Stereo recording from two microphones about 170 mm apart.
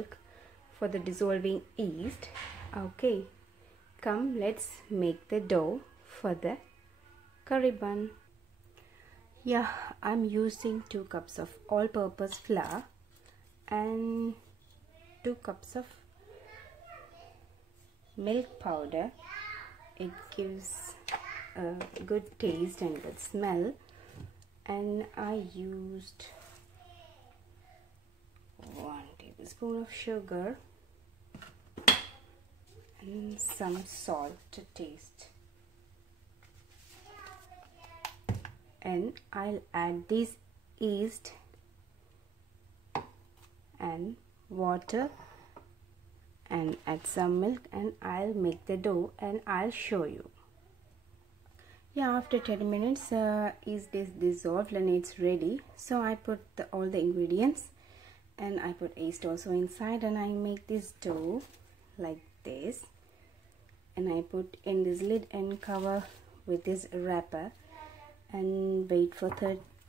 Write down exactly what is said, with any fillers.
for the dissolving yeast. Okay, come let's make the dough for the curry bun. Yeah, I'm using two cups of all-purpose flour and two cups of milk powder. It gives a good taste and good smell. And I used one tablespoon of sugar and some salt to taste. And I'll add this yeast and water and add some milk, and I'll make the dough and I'll show you. Yeah, after ten minutes uh, yeast is dissolved and it's ready. So I put the, all the ingredients, and I put yeast also inside, and I make this dough like this, and I put in this lid and cover with this wrapper and wait for thirty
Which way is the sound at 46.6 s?
25° right (ahead or behind).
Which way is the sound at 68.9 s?
20° right (ahead or behind).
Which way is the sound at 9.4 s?
15° right (ahead or behind).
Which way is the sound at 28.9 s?
40° right (ahead or behind).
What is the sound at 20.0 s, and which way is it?
A woman's voice, 25° right (ahead or behind).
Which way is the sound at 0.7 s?
5° left (ahead or behind).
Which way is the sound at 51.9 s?
20° right (ahead or behind).